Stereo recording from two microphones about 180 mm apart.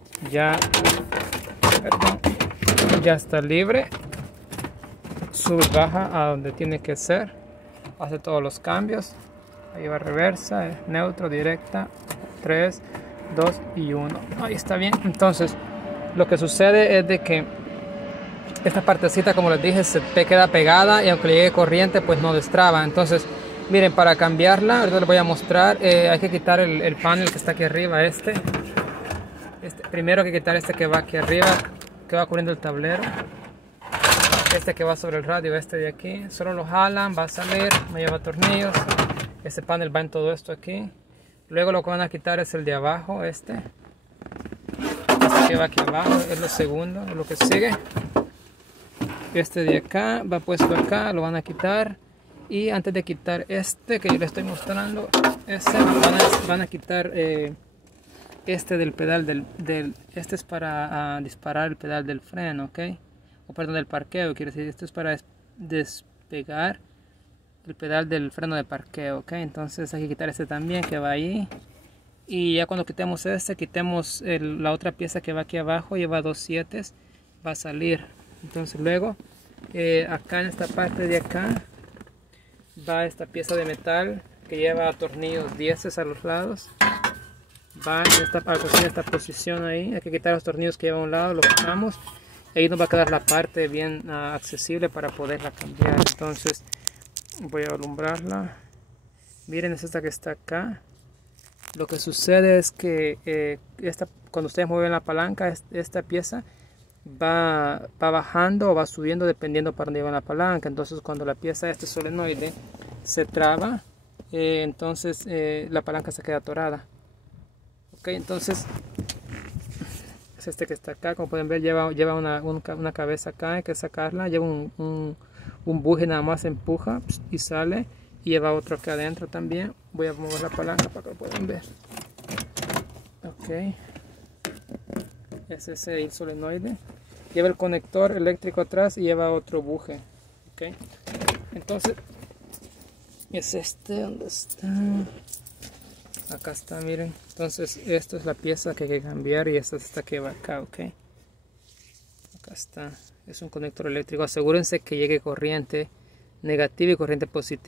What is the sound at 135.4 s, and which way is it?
Speech, 35° left (ahead or behind).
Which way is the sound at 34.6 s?
10° right (ahead or behind).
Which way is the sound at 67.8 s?
5° right (ahead or behind).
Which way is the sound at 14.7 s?
Centre (ahead or behind).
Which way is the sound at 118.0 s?
20° left (ahead or behind).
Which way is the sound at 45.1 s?
5° right (ahead or behind).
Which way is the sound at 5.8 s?
10° right (ahead or behind).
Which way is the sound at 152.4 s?
10° left (ahead or behind).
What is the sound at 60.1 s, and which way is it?
Speech, centre (ahead or behind).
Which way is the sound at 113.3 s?
30° left (ahead or behind).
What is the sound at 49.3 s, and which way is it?
Speech, centre (ahead or behind).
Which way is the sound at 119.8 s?
20° left (ahead or behind).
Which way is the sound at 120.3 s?
20° left (ahead or behind).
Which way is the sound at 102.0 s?
60° left (ahead or behind).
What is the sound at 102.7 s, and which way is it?
Speech, 15° left (ahead or behind).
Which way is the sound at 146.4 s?
30° left (ahead or behind).